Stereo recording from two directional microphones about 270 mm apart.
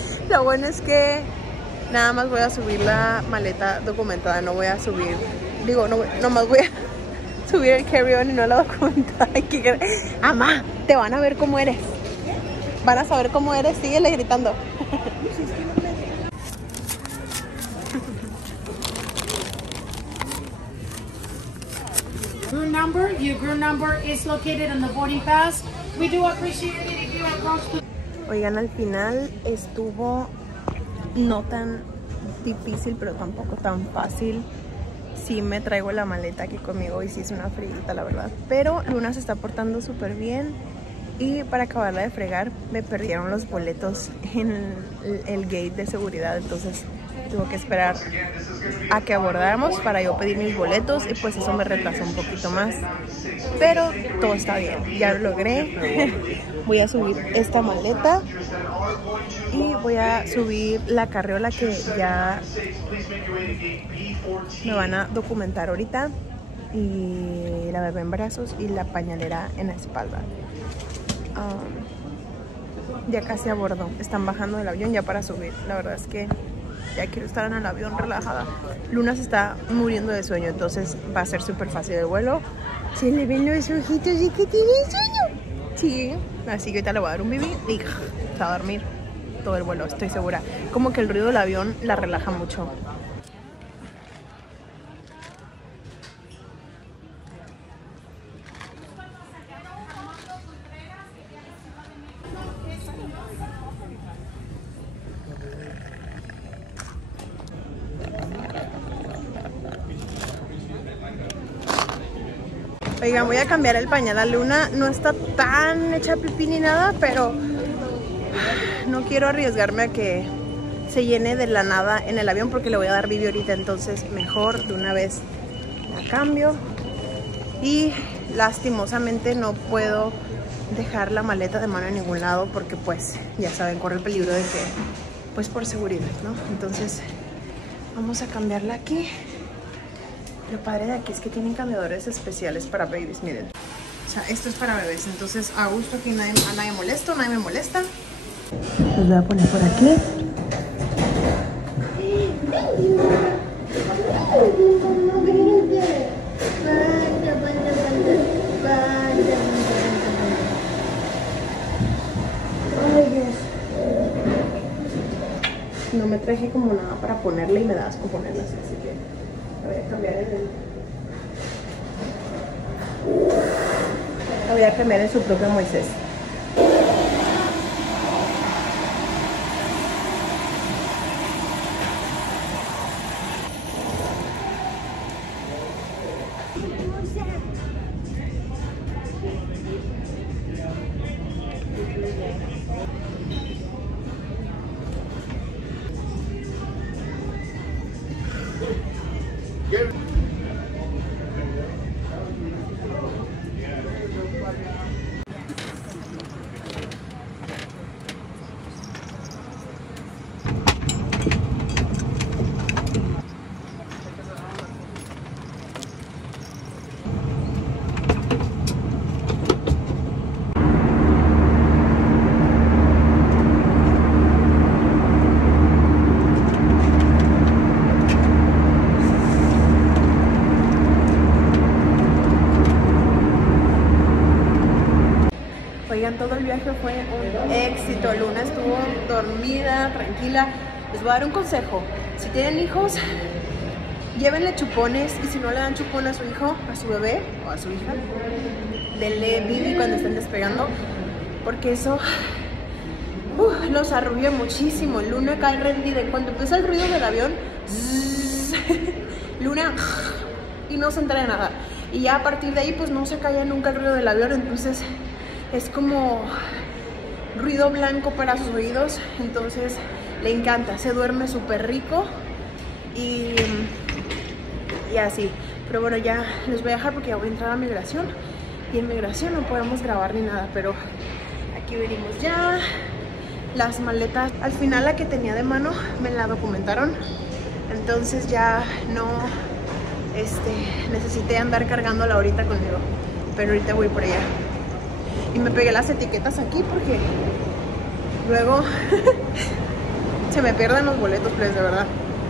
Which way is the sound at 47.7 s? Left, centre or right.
Centre.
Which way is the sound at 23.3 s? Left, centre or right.
Centre.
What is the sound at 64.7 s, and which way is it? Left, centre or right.
Speech, centre.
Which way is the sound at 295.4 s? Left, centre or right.
Centre.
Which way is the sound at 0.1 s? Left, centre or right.
Centre.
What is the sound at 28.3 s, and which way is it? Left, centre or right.
Speech, centre.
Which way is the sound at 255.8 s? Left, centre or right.
Centre.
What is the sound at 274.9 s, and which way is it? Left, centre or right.
A woman's voice, centre.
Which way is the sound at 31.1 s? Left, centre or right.
Centre.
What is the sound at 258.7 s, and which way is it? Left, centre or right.
A woman's voice, centre.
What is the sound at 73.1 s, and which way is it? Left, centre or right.
A woman's voice, centre.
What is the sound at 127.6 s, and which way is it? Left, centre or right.
A woman's voice, centre.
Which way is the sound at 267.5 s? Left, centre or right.
Centre.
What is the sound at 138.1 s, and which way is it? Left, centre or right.
Speech, centre.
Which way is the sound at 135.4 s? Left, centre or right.
Centre.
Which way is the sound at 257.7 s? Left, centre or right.
Centre.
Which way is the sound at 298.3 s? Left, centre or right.
Centre.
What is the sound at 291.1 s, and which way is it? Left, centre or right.
A woman's voice, centre.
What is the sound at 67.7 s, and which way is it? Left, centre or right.
Speech, centre.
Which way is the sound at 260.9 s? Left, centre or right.
Centre.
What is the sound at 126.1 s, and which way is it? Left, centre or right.
Speech, centre.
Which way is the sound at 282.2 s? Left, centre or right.
Centre.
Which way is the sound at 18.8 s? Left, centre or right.
Centre.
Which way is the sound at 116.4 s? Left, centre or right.
Centre.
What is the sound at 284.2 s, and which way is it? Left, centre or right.
A woman's voice, centre.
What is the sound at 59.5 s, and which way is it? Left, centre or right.
Speech, centre.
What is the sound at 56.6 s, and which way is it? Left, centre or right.
A woman's voice, right.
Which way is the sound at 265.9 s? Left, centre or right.
Centre.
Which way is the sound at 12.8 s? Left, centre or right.
Centre.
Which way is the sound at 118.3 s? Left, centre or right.
Centre.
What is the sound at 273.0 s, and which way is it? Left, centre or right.
A woman's voice, centre.